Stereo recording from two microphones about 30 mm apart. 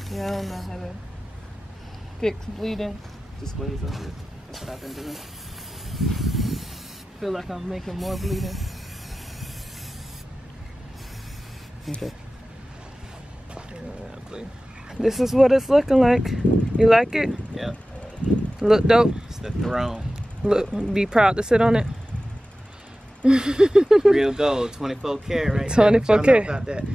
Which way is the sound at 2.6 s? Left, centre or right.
Centre.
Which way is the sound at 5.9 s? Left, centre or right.
Centre.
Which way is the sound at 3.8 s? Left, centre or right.
Centre.